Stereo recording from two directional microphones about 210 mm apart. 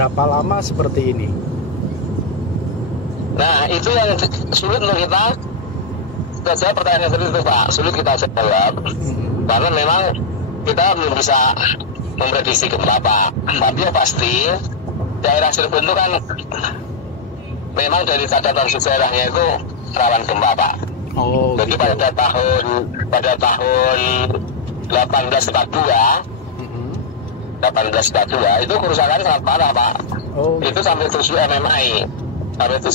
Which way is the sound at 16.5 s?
35° left (ahead or behind).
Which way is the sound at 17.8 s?
35° left (ahead or behind).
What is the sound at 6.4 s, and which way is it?
Speech, 35° left (ahead or behind).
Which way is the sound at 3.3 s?
35° left (ahead or behind).